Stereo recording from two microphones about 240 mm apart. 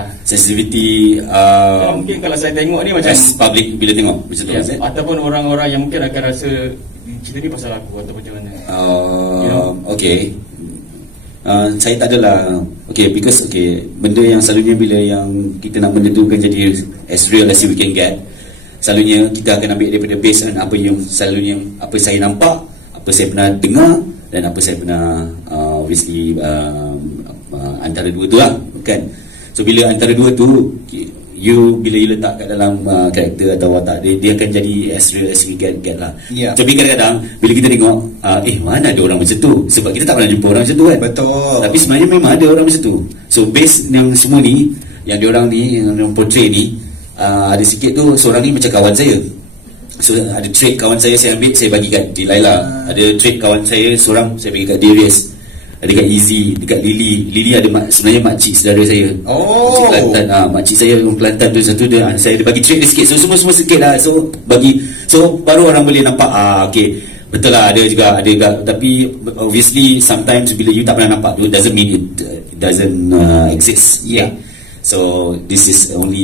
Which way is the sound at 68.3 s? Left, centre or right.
Right.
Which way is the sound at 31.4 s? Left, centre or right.
Right.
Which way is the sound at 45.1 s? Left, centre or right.
Right.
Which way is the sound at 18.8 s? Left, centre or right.
Right.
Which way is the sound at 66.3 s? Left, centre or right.
Right.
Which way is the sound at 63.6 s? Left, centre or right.
Right.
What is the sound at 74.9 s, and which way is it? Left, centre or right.
A man's voice, right.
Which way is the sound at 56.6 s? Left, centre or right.
Right.